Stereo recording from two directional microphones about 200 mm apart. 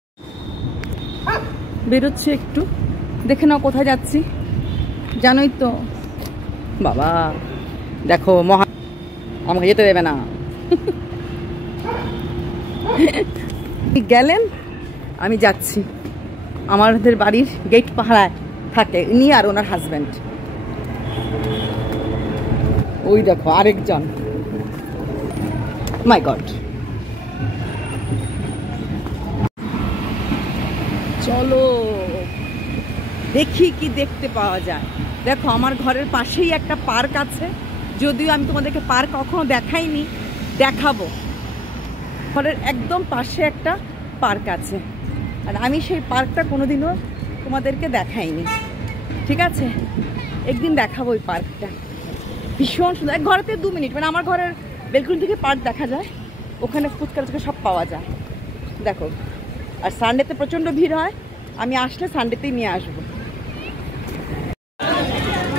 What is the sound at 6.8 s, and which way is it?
Speech, 10° left (ahead or behind).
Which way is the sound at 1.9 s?
10° left (ahead or behind).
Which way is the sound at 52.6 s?
5° left (ahead or behind).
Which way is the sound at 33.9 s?
15° left (ahead or behind).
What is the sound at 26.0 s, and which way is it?
Speech, 5° left (ahead or behind).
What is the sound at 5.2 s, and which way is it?
Speech, 15° left (ahead or behind).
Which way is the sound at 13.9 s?
10° left (ahead or behind).